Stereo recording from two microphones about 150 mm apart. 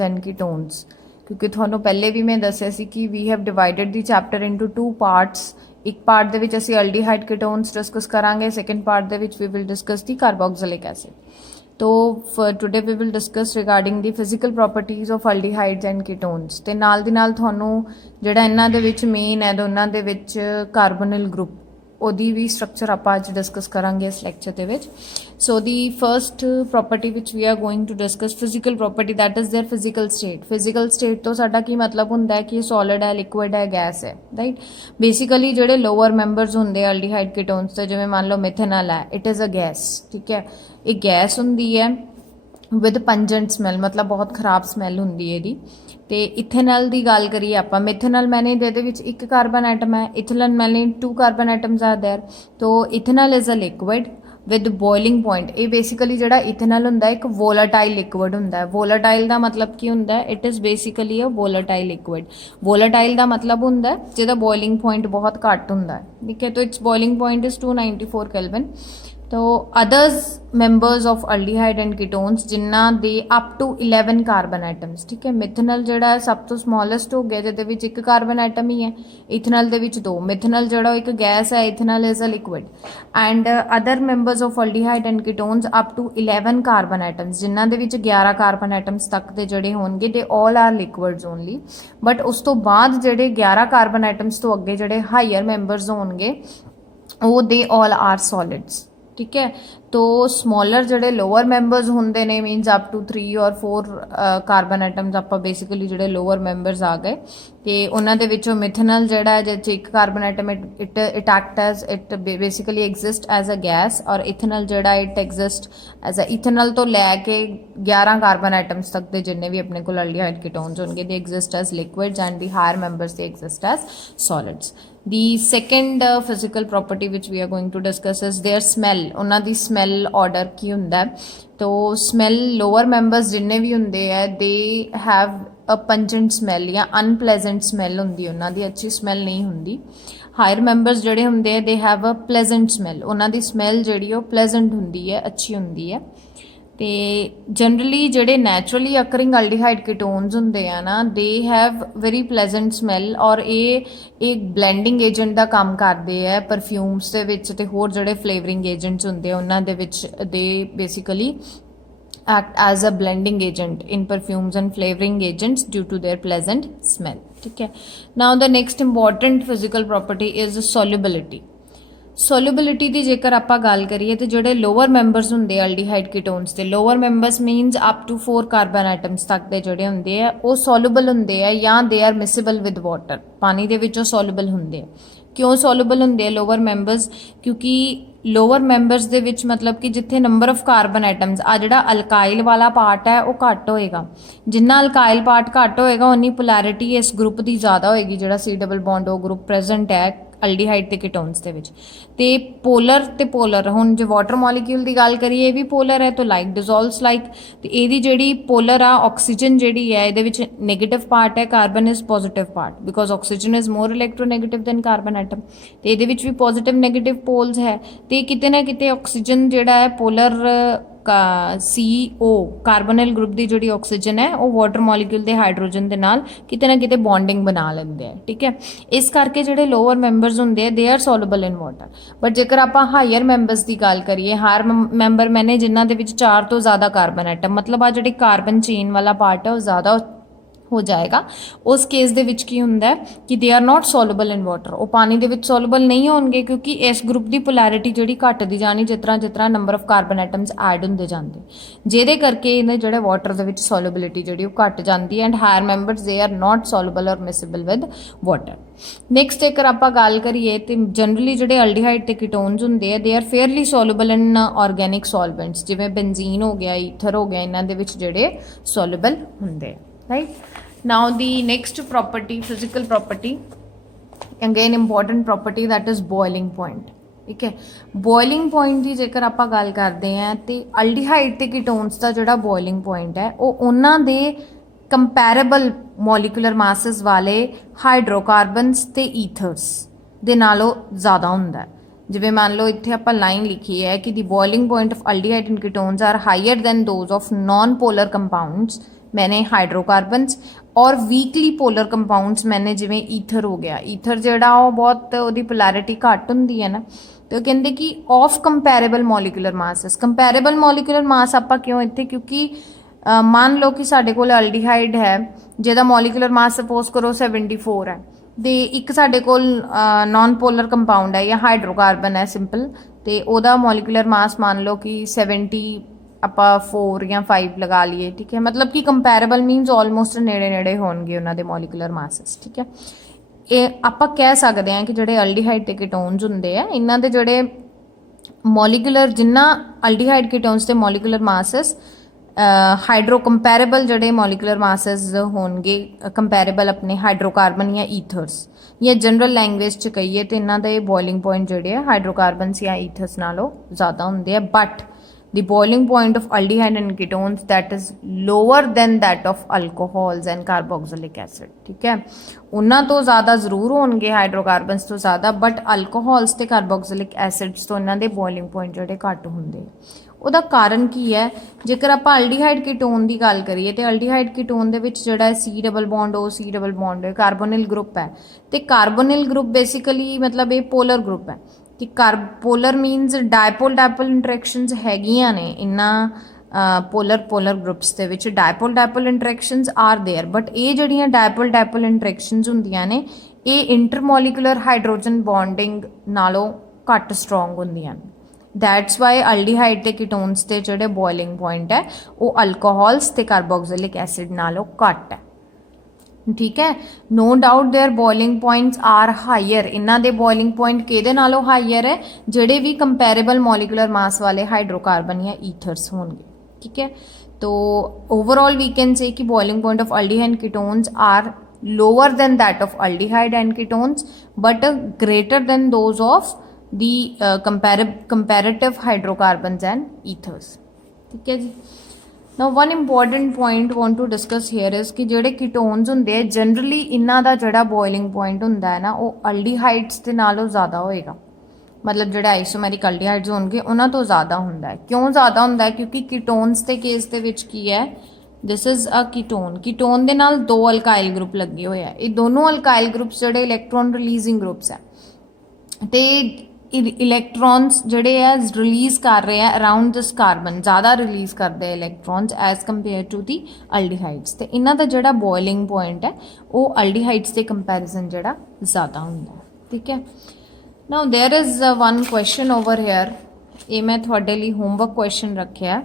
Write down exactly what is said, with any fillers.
And ketones, क्योंकि थोनों पहले भी मैं दस्सिया सी कि we have divided the chapter into two parts. एक पार्ट दे विच असीं अल्डीहाइड कीटोन्स डिस्कस करांगे, second part they which we will discuss the carboxylic acid. तो for today we will discuss regarding the physical properties of aldehydes and ketones. ते नाल दी नाल थोनों जिहड़ा इन्हां दे विच main है दोनां दे विच कार्बोनिल ग्रुप ओदी भी स्ट्रक्चर आपां अज डिस्कस करांगे इस lecture they which. So the first property which we are going to discuss physical property, that is their physical state. Physical state तो साडा की मतलब हुंदा है कि सॉलिड है, लिक्विड है, गैस है, राइट। बेसिकली जिहड़े लोअर मैंबर्स हुंदे अल्डीहाइड कीटोन्स ते जिवें मान लो मिथेनॉल है, इट इज़ अ गैस, ठीक है। एक गैस हुंदी है विद पंजेंट स्मैल, मतलब बहुत खराब स्मैल हुंदी है इहदी। ते इथेनॉल की गल करिए आपां, मिथेनॉल मैंने दे विच एक कार्बन एटम है, इथेनॉल मैंने to carbon atoms are there. तो ethanol is a liquid with boiling point. ये बेसिकली जिहड़ा इथेनॉल हुंदा है एक वोलाटाइल लिक्विड हुंदा है। वोलाटाइल का मतलब की हुंदा है, it is basically a volatile liquid. Volatile का मतलब हुंदा है जिहदा बॉइलिंग पॉइंट बहुत घट हुंदा है, ठीक है। तो it's boiling point is to ninety four kelvin. तो others members of aldehyde and ketones Jinnah they up to eleven carbon atoms, ठीक है। मिथेनॉल जिहड़ा है सब तो स्मॉलेस्ट हो गया, जिहदे विच एक कार्बन एटम ही है। इथेनॉल दे विच दो। मिथेनॉल जिहड़ा एक गैस है, ethanol is a liquid. And other members of aldehyde and ketones up to eleven carbon atoms, जिन्हां दे विच ग्यारह कार्बन एटम्स तक दे जिहड़े होणगे they all are liquids only. But उस तो बाद जिहड़े ग्यारह कार्बन एटम्स तो अगे जिहड़े हायर मैंबर्स होणगे वो दे ऑल आर सॉलिड्स, ठीक है। तो स्मॉलर जिहड़े लोअर मैंबर्स होंदे ने मीनस अप टू थ्री और फोर कार्बन एटम्स आपां बेसिकली जिहड़े लोअर मैंबर्स आ गए। ते उन्हां दे विचों मिथेनॉल जिहड़ा है जिह एक carbon atom it it act as it basically exist as a gas, और इथेनॉल जिहड़ा it exist as a ethanol तो लैके ग्यारह कार्बन एटम्स तक दे जिन्ने भी अपने कोल aldehyde ketones होणगे they exist as liquids and the higher members they exist as solids. The second uh, physical property which we are going to discuss is their smell. उन्हां दी smell order की हुंदा है। तो smell lower members जिन्ने भी हुंदे है they have a pungent smell या unpleasant smell हुंदी, उन्हां दी अच्छी smell नहीं हुंदी। हायर मैंबर्स जिहड़े हुंदे है they have a pleasant smell, उन्हां दी smell जिहड़ी ओ pleasant हुंदी है, अच्छी हुंदी है। ते जनरली जिहड़े नैचुरली अकरिंग अल्डीहाइड कीटोन्स हुंदे हैं ना they have very pleasant smell, और ये एक ब्लैंडिंग एजेंट का काम करते हैं परफ्यूम्स दे विच ते होर जिहड़े फ्लेवरिंग एजेंट्स हुंदे हैं उन्हां दे विच they basically act as a blending agent in perfumes and flavouring agents due to their pleasant smell, ठीक है। Now the next important physical property is solubility. Solubility की जेकर आपां गल करिए तो जिहड़े लोअर मैंबर्स हुंदे aldehyde ketones they, lower members मीनस up to four carbon atoms तक दे जिहड़े हुंदे आ वो सॉल्युबल हुंदे आ या they are miscible with water, पानी दे विच सॉल्युबल हुंदे। क्यों सॉल्युबल हुंदे लोअर मैंबर्स? क्योंकि लोअर मैंबर्स दे विच मतलब कि जिथे नंबर ऑफ कार्बन एटम्स आ जिहड़ा अल्काइल वाला पार्ट है वो घट होएगा। जिन्ना अल्काइल पार्ट घट होएगा उन्नी पोलैरिटी इस ग्रुप की ज़्यादा होएगी, जिहड़ा C double bond O group present है अल्डीहाइड ते कीटोन्स दे विच। ते पोलर ते पोलर हुण जे वाटर मॉलिक्यूल की गल करिए ये भी पोलर है, तो लाइक डिजोल्व्स लाइक। तो इहदी जिहड़ी पोलर आ ऑक्सीजन जिहड़ी है इहदे विच नेगेटिव पार्ट है, carbon is positive part, because oxygen is more इलैक्ट्रोनैगेटिव then carbon atom. तो इहदे विच भी पॉजिटिव नैगेटिव पोल्स है। तो किते ना किते ऑक्सीजन जिहड़ा है पोलर का सी ओ कार्बोनिल ग्रुप की जिहड़ी ऑक्सीजन है वो वाटर मॉलिक्यूल के हाइड्रोजन के नाल किते ना किते बॉन्डिंग बना लेंदे हैं, ठीक है। इस करके जिहड़े लोअर मैंबर्स हुंदे they are soluble in water. But जेकर आपां हायर मैंबर्स की गल करिए, हायर मैंबर मैंने जिन्हां दे विच चार तो ज़्यादा कार्बन एटम मतलब आ जिहड़ी कार्बन चेन वाला पार्ट है वो ज़्यादा हो जाएगा। उस केस दे विच की हुंदा है कि they are not soluble in water, वो पानी दे विच सॉल्युबल नहीं होणगे क्योंकि इस ग्रुप की पोलैरिटी जिहड़ी घटदी जानी जिस तरह जिस तरह number of carbon atoms add हुंदे जांदे। ਜਿਹਦੇ ਕਰਕੇ ਇਹਨੇ ਜਿਹੜੇ ਵਾਟਰ ਦੇ ਵਿੱਚ ਸੋਲੂਬਿਲਿਟੀ ਜਿਹੜੀ ਉਹ ਘਟ ਜਾਂਦੀ ਹੈ and hire members they are ਨॉट soluble ਔਰ ਮਿਸਿਬਲ ਵਿਦ ਵਾਟਰ। ਨੈਕਸਟ ਜੇਕਰ ਆਪਾਂ ਗੱਲ ਕਰੀਏ ਤੇ ਜਨਰਲੀ ਜਿਹੜੇ ਐਲਡੀਹਾਈਡ ਤੇ ਕੀਟੋਨਸ ਹੁੰਦੇ ਆ they are fairly soluble in organic solvents, ਜਿਵੇਂ ਬੈਂਜ਼ੀਨ ਹੋ ਗਿਆ, ਈਥਰ ਹੋ ਗਿਆ, ਇਹਨਾਂ ਦੇ ਵਿੱਚ ਜਿਹੜੇ ਸੋਲੂਬਲ ਹੁੰਦੇ ਆ, right. Now the next property, physical property, again important property, that is boiling point. ठीक है, बॉइलिंग पॉइंट की जेकर आप गल करते हैं तो अल्डिहाइड ते कीटोन्स का जोड़ा बॉइलिंग पॉइंट है वो उन्होंने कंपैरेबल मॉलिक्यूलर मासिस वाले हाइड्रोकार्बनस ते ईथर्स दे नालों ज़्यादा हुंदा है। जिवें मान लो इत्थे आपां लाइन लिखी है कि दी boiling point of aldehyde and ketones are higher than those of non polar compounds, मैंने हाइड्रोकार्बनस, और वीकली पोलर कंपाउंड्स मैंने जिवें ईथर हो गया, ईथर जिहड़ा वो बहुत उहदी पोलैरिटी घट हुंदी है ना, तो कहते कि of comparable molecular masses. Comparable molecular mass आपां क्यों इत्थे, क्योंकि आ, मान लो कि साडे कोल अल्डिहाइड है जिहदा मॉलिक्यूलर मास सपोज करो सैवनटी फोर है, तो एक साडे कोल नॉन पोलर कंपाउंड है या हाइड्रोकार्बन है सिंपल, तो ओहदा मॉलिक्यूलर मास मान लो कि सैवनटी ਆਪਾਂ फोर या फाइव लगा लिए। ठीक है, मतलब कि कंपैरेबल मीनस ऑलमोस्ट नेड़े नेड़े होणगे उन्हां दे मॉलिक्यूलर मासिस। ठीक है, ये आप कह सकते हैं कि जोड़े अल्डिहाइड ते कीटोन्स हुंदे आ इन्हां दे जोड़े मॉलिक्यूलर जिन्ना अल्डिहाइड कीटोन्स ते मॉलिक्यूलर मासिस हाइड्रो कंपैरेबल जोड़े मॉलिक्यूलर मासिस होणगे कंपैरेबल अपने हाइड्रोकार्बन या ईथर्स, या जनरल लैंग्वेज च कहिए तो इन्हां दे बॉइलिंग पॉइंट जोड़े हाइड्रोकार्बनस या ईथर्स नालों ज़्यादा होंदे आ। But the boiling point of aldehyde and ketones that is lower than that of alcohols and carboxylic acid। ठीक है, उन्ना तो ज़्यादा जरूर होंगे हाइड्रोकार्बन्स तो ज़्यादा, बट अल्कोहल्स ते कार्बोक्सिलिक एसिड्स तो इन्हां दे बॉइलिंग पॉइंट जोड़े घट होंगे। ਉਹਦਾ ਕਾਰਨ ਕੀ ਹੈ, ਜੇਕਰ ਆਪਾਂ ਅਲਡੀਹਾਈਡ ਕੀਟੋਨ ਦੀ ਗੱਲ ਕਰੀਏ ਤੇ ਅਲਡੀਹਾਈਡ ਕੀਟੋਨ ਦੇ ਵਿੱਚ ਜਿਹੜਾ ਸੀ double bond O C double bond ਕਾਰਬੋਨਿਲ group ਹੈ, ਤੇ ਕਾਰਬੋਨਿਲ ਗਰੁੱਪ ਬੇਸਿਕਲੀ मतलब ਇਹ ਪੋਲਰ ਗਰੁੱਪ ਹੈ कि car polar मीनस dipole dipole interactions हैगियां ने इन्हां polar polar groups they which dipole dipole interactions are there, but ये जिहड़ियां डायपोल डायपोल इंटरैक्शनस हुंदियां ने ये इंटरमोलिकुलर हाइड्रोजन बॉन्डिंग नालों घट स्ट्रोंग हुंदियां ने। दैट्स वाई अल्डिहाइड ते कीटोन्स दे जिहड़े बॉइलिंग पॉइंट है वो अल्कोहल्स ते कार्बोक्सिलिक एसिड नालों घट है। ठीक है, no doubt there boiling points are higher, इन्हां दे बॉइलिंग पॉइंट किहदे नालों हायर है, जिहड़े भी कंपैरेबल मॉलिक्यूलर मास वाले हाइड्रोकार्बन या ईथर्स होंगे। ठीक है, तो ओवरऑल वी कैन से कि boiling point of aldehyde ketones are lower than that of aldehyde and ketones but greater than those of the comparative hydrocarbons and ethers. ठीक है जी, now one important point want to discuss here is कि जेडे ketones हुंदे है generally इन्हां दा जेड़ा boiling point हुंदा है ना वो अल्डिहाइड्स दे नालों ज़्यादा होएगा, मतलब जेडे आइसोमेरिक अल्डिहाइड्स होणगे उन्हां तो ज़्यादा हुंदा है। क्यों ज़्यादा हुंदा है, क्योंकि कीटोन्स दे केस दे विच की है, this is a ketone, ketone दे नाल दो अल्काइल ग्रुप लगे हुए हैं, ये दोनों अल्काइल ग्रुप्स जेडे इलैक्ट्रॉन रिलीजिंग ग्रुप्स है, ते इलैक्ट्रॉन्स जोड़े है रिलीज कर रहे हैं अराउंड दिस कार्बन, ज़्यादा रिलीज करते हैं इलैक्ट्रॉन्स as compare to the aldehydes, तो इन्हां दा जोड़ा बॉइलिंग पॉइंट है वो अल्डिहाइड्स के कंपैरिजन जोड़ा ज़्यादा हुंदा है। ठीक है, now there is one question over here, ये मैं थोड़े लिए होमवर्क क्वेश्चन रखे है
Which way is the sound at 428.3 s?
25° left (ahead or behind).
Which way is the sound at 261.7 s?
35° left (ahead or behind).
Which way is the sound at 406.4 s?
20° left (ahead or behind).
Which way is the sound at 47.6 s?
30° left (ahead or behind).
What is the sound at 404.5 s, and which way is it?
A woman's voice, 15° left (ahead or behind).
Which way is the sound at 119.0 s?
25° left (ahead or behind).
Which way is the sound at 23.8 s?
25° left (ahead or behind).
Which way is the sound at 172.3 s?
30° left (ahead or behind).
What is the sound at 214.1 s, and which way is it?
A woman's voice, 30° left (ahead or behind).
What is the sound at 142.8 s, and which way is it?
A woman's voice, 30° left (ahead or behind).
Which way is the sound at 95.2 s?
25° left (ahead or behind).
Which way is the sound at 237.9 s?
40° left (ahead or behind).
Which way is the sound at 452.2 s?
25° left (ahead or behind).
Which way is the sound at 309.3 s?
20° left (ahead or behind).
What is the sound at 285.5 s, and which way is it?
A woman's voice, 20° left (ahead or behind).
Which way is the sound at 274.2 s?
20° left (ahead or behind).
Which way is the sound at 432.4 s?
25° left (ahead or behind).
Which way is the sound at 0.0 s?
25° left (ahead or behind).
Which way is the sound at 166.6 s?
30° left (ahead or behind).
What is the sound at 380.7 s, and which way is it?
A woman's voice, 25° left (ahead or behind).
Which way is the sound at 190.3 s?
35° left (ahead or behind).